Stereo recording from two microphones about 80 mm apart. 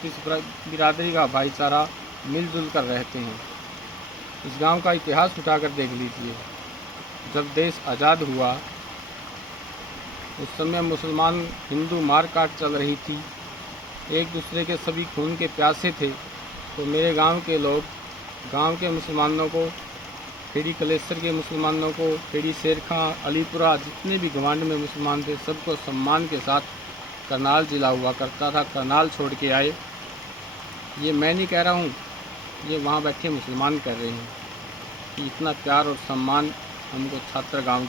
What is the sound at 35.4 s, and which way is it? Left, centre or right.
Speech, right.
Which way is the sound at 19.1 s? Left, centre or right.
Right.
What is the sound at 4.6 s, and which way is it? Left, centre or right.
Speech, right.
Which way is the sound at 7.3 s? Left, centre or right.
Right.